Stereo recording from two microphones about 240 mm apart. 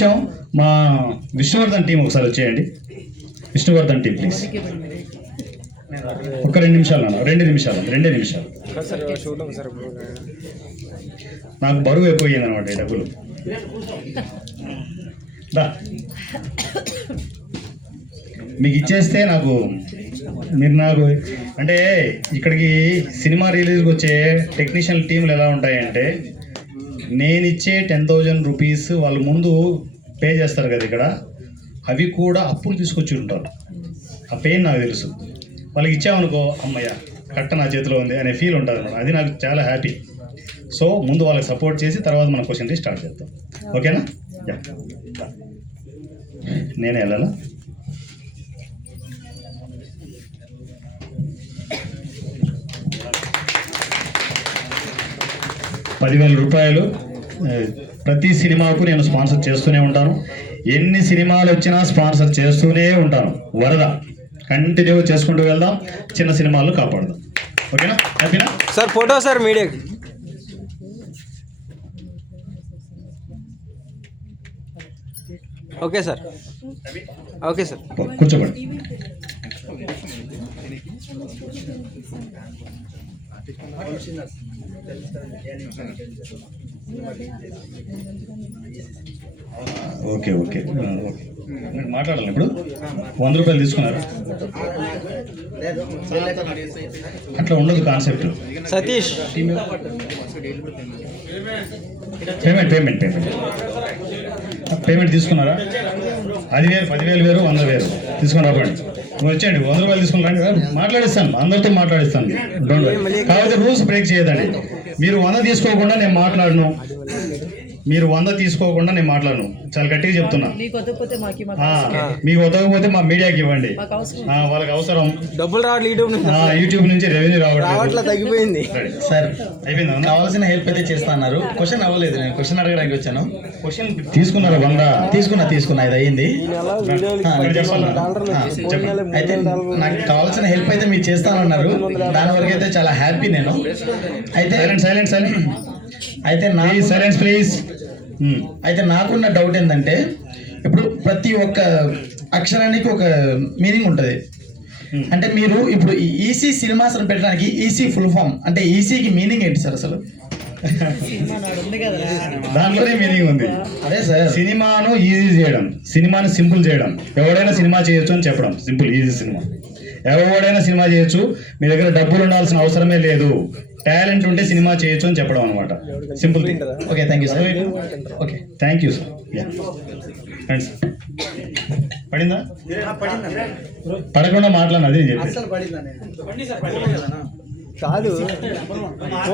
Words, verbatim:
మా విష్ణువర్ధన్ టీం ఒకసారి వచ్చేయండి. Vishnuvardhan team please. ఒక రెండు నిమిషాలు అన్న, రెండు నిమిషాలు రెండే నిమిషాలు. నాకు బరువు అయిపోయింది అనమాట ఈ డబ్బులు. మీకు ఇచ్చేస్తే నాకు మీరు నాకు అంటే ఇక్కడికి సినిమా రిలీజ్కి వచ్చే టెక్నీషియన్ టీంలు ఎలా ఉంటాయంటే, నేను ఇచ్చే టెన్ థౌజండ్ రూపీస్ వాళ్ళు ముందు పే చేస్తారు కదా, ఇక్కడ అవి కూడా అప్పులు తీసుకొచ్చి ఉంటారు. ఆ పెయిన్ నాకు తెలుసు. వాళ్ళకి ఇచ్చామనుకో, అమ్మయ్య కట్ట నా చేతిలో ఉంది అనే ఫీల్ ఉంటుంది అన్నమాట. అది నాకు చాలా హ్యాపీ. సో ముందు వాళ్ళకి సపోర్ట్ చేసి తర్వాత మన క్వశ్చన్ స్టార్ట్ చేద్దాం. ఓకేనా? నేనే వెళ్ళాలా? పదివేల రూపాయలు ప్రతి సినిమాకు నేను స్పాన్సర్ చేస్తూనే ఉంటాను. ఎన్ని సినిమాలు వచ్చినా స్పాన్సర్ చేస్తూనే ఉంటాను. వరద కంటిన్యూ చేసుకుంటూ వెళ్దాం, చిన్న సినిమాలు కాపాడదాం. ఓకేనా? హ్యాపీనా సార్? ఫోటో సార్ మీడియాకి. Okay sir, okay sir, కూర్చోబడి. Okay okay okay మాట్లాడాలి. ఇప్పుడు వంద రూపాయలు తీసుకున్నారు, అట్లా ఉండదు concept. Satish payment payment payment payment తీసుకున్నారా? అది వేరు, పదివేలు వేరు, వంద వేరు తీసుకుని రాకండి. నువ్వు వచ్చేయండి, వంద రూపాయలు తీసుకుని రండి, మాట్లాడిస్తాను, అందరితో మాట్లాడిస్తాను. Don't worry. కాకపోతే రూల్స్ బ్రేక్ చేయదండి. మీరు వంద తీసుకోకుండా నేను మాట్లాడను, మీరు వంద తీసుకోకుండా నేను మాట్లాడను. చాలా గట్టిగా చెప్తున్నా. మీకు వదకపోతే మా మీడియాకి ఇవ్వండి, వాళ్ళకి అవసరం. డబ్బులు రావాలి యూట్యూబ్ నుంచి, రెవెన్యూ రావట్లేదు, తగ్గిపోయింది సార్. అయిపోయింది. కావాల్సిన హెల్ప్ అయితే చేస్తా అన్నారు. క్వశ్చన్ అవ్వలేదు, నేను క్వశ్చన్ అడగడానికి వచ్చాను. క్వశ్చన్ తీసుకున్నారా? వంద తీసుకున్నా తీసుకున్నా ఇది అయ్యింది. అయితే నాకు కావాల్సిన హెల్ప్ అయితే మీరు చేస్తానన్నారు. దాని వరకు అయితే చాలా హ్యాపీ నేను. అయితే సైలెంట్ సైలెంట్ అయితే నా సైలెన్స్ ప్లీజ్. అయితే నాకున్న డౌట్ ఏంటంటే, ఇప్పుడు ప్రతి ఒక్క అక్షరానికి ఒక మీనింగ్ ఉంటుంది. అంటే మీరు ఇప్పుడు ఈసీ సినిమాస్ అని పెట్టడానికి ఈసీ ఫుల్ ఫామ్ అంటే ఈసీకి మీనింగ్ ఏంటి సార్? అసలు దాంట్లోనే మీనింగ్ ఉంది. అదే సార్, సినిమాను ఈజీ చేయడం, సినిమాను సింపుల్ చేయడం. ఎవడైనా సినిమా చేయొచ్చు అని చెప్పడం, సింపుల్ ఈజీ సినిమా. ఎవడైనా సినిమా చేయొచ్చు, మీ దగ్గర డబ్బులు ఉండాల్సిన అవసరమే లేదు, టాలెంట్ ఉంటే సినిమా చేయొచ్చు అని చెప్పడం అనమాట. Simple thing. Okay, thank you sir. Okay, thank you sir. పడిందా? పడకుండా మాట్లాడిన అదే చెప్పి కాదు.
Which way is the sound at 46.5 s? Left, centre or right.
Right.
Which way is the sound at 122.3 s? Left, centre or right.
Right.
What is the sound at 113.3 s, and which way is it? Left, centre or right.
A man's voice, right.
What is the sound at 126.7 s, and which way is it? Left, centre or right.
A man's voice, right.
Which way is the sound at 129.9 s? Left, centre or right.
Right.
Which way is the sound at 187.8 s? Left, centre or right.
Centre.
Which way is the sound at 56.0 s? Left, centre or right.
Right.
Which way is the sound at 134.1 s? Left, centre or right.
Right.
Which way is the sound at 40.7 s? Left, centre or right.
Right.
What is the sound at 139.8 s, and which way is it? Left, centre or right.
A man's voice, right.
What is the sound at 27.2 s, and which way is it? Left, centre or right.
Speech, right.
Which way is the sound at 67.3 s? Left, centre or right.
Left.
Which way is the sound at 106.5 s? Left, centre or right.
Right.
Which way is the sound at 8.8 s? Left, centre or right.
Centre.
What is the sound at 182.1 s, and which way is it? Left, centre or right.
Speech, right.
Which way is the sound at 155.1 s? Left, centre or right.
Right.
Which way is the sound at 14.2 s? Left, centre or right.
Left.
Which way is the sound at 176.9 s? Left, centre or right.
Right.